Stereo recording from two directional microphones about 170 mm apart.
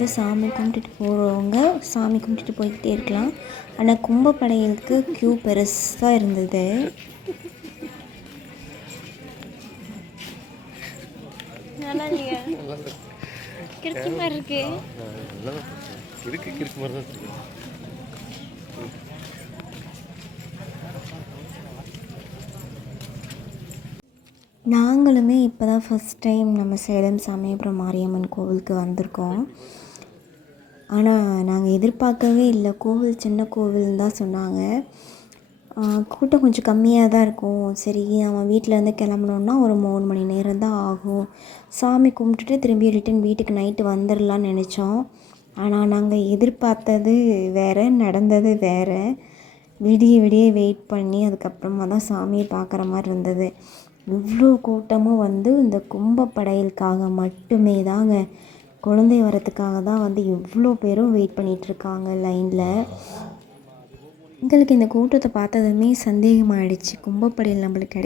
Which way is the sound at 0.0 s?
35° left (ahead or behind).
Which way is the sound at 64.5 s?
45° left (ahead or behind).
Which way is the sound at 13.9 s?
Centre (ahead or behind).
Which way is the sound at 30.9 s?
35° left (ahead or behind).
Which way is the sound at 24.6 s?
40° left (ahead or behind).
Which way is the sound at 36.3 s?
35° left (ahead or behind).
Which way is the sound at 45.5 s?
35° left (ahead or behind).